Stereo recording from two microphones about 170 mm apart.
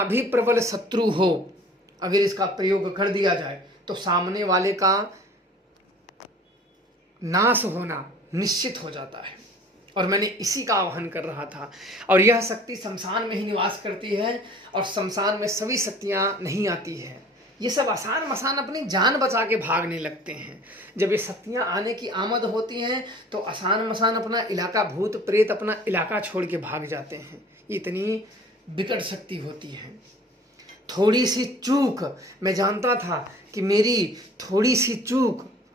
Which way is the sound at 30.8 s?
25° right (ahead or behind).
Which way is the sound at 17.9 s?
20° right (ahead or behind).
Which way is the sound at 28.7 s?
30° right (ahead or behind).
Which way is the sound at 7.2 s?
20° right (ahead or behind).